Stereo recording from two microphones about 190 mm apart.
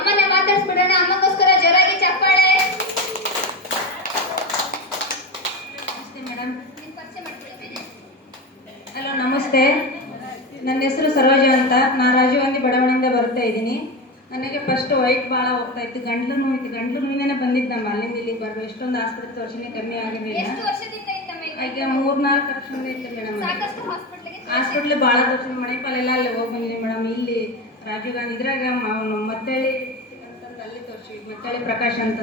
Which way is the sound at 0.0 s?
60° left (ahead or behind).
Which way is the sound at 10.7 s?
55° left (ahead or behind).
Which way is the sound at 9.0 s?
55° left (ahead or behind).